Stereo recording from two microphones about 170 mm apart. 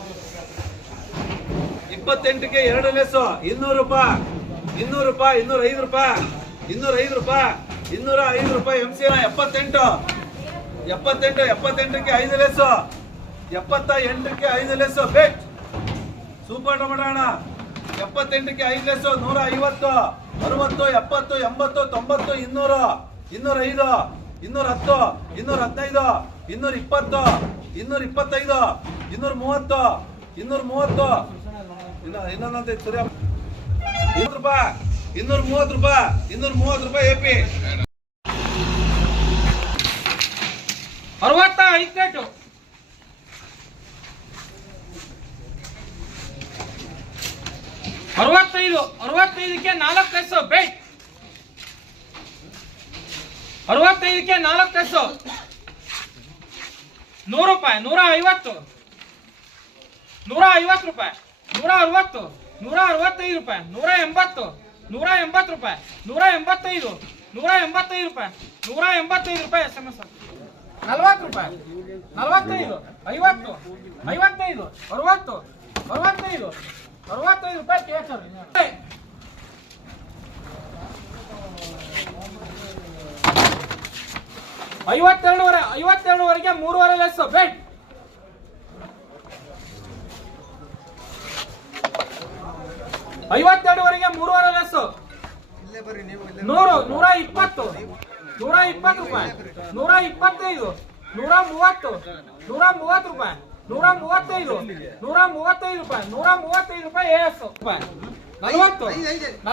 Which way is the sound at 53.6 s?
Centre (ahead or behind).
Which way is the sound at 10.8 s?
25° left (ahead or behind).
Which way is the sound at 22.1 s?
30° left (ahead or behind).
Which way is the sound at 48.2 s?
5° left (ahead or behind).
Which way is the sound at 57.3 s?
5° left (ahead or behind).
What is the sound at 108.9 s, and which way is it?
A man's voice, 90° left.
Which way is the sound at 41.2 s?
Centre (ahead or behind).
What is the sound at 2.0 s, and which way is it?
A man's voice, 20° left (ahead or behind).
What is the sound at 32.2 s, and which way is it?
A man's voice, 25° left (ahead or behind).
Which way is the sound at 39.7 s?
65° left (ahead or behind).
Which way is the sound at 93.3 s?
20° left (ahead or behind).